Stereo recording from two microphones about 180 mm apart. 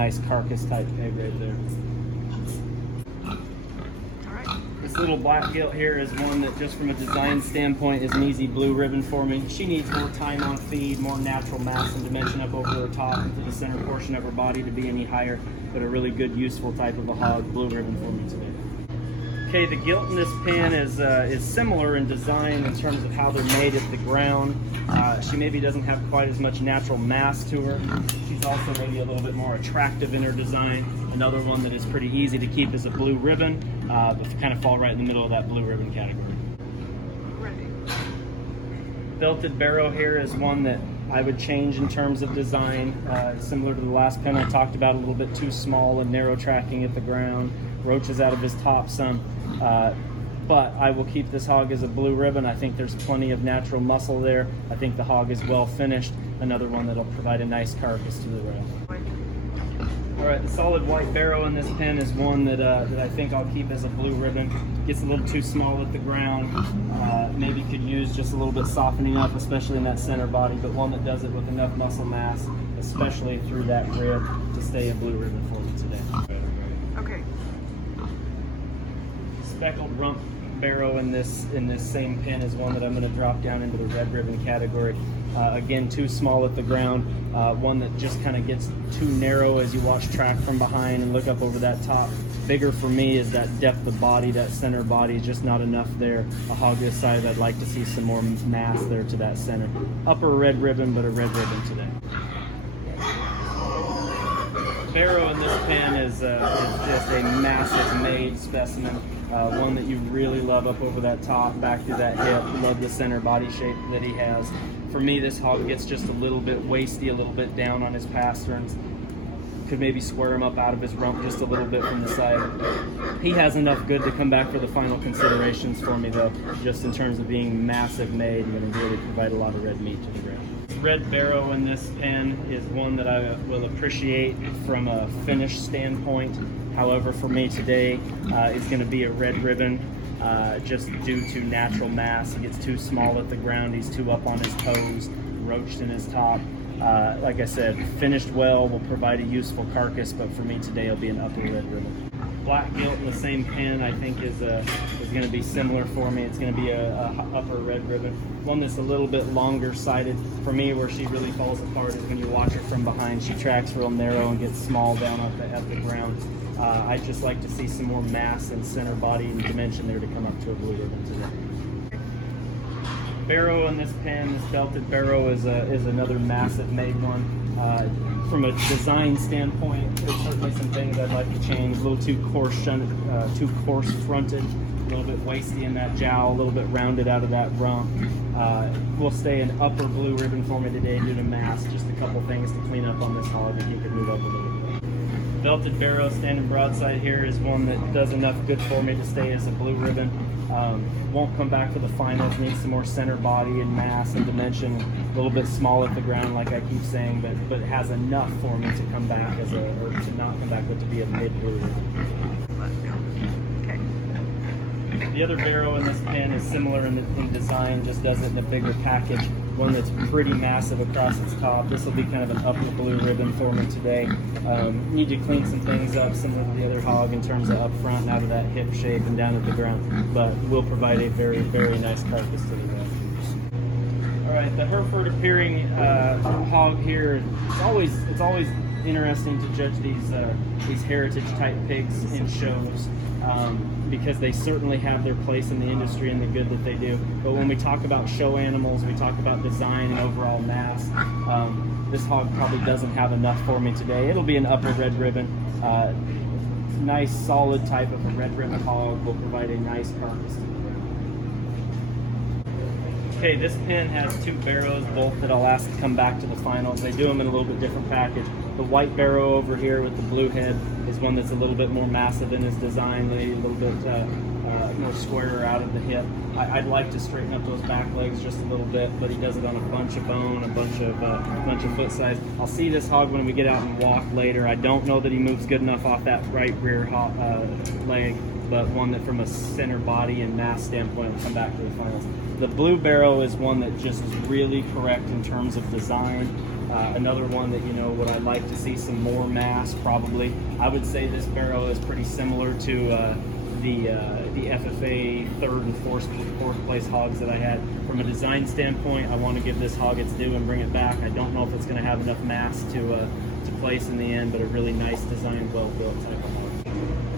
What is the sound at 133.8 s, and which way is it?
Speech, 55° right (ahead or behind).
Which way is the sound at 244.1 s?
55° right (ahead or behind).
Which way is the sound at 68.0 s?
40° right (ahead or behind).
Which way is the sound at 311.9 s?
50° right (ahead or behind).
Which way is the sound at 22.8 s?
55° right (ahead or behind).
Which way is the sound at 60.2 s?
45° right (ahead or behind).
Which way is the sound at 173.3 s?
50° right (ahead or behind).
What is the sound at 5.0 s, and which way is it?
Speech, 55° right (ahead or behind).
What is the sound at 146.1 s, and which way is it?
Speech, 55° right (ahead or behind).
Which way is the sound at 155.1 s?
60° right (ahead or behind).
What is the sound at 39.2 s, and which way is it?
Speech, 50° right (ahead or behind).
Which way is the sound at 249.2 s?
50° right (ahead or behind).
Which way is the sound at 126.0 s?
50° right (ahead or behind).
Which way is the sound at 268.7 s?
50° right (ahead or behind).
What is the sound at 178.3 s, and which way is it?
Speech, 55° right (ahead or behind).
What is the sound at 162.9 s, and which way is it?
Speech, 55° right (ahead or behind).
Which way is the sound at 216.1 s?
45° right (ahead or behind).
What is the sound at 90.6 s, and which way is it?
Speech, 55° right (ahead or behind).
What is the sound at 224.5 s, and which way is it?
Speech, 65° right (ahead or behind).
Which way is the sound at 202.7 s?
60° right (ahead or behind).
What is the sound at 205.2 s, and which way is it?
Speech, 50° right (ahead or behind).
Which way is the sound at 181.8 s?
50° right (ahead or behind).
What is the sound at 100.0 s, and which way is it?
Speech, 55° right (ahead or behind).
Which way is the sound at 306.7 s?
60° right (ahead or behind).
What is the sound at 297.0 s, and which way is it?
Speech, 55° right (ahead or behind).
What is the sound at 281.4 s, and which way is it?
Speech, 55° right (ahead or behind).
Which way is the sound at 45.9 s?
60° right (ahead or behind).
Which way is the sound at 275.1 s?
55° right (ahead or behind).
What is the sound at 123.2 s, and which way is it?
Speech, 55° right (ahead or behind).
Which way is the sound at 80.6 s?
50° right (ahead or behind).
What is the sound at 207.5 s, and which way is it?
Speech, 55° right (ahead or behind).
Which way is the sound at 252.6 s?
50° right (ahead or behind).